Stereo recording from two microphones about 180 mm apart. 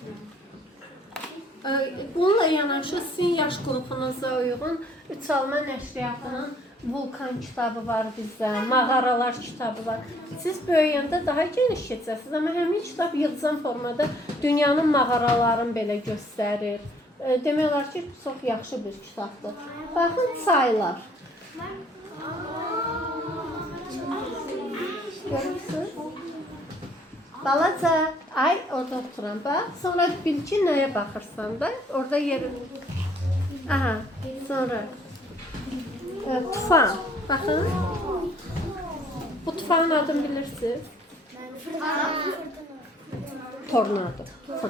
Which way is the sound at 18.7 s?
15° left (ahead or behind).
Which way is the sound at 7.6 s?
5° left (ahead or behind).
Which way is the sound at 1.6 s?
25° left (ahead or behind).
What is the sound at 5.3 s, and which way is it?
A woman's voice, 10° right (ahead or behind).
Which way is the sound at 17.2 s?
15° left (ahead or behind).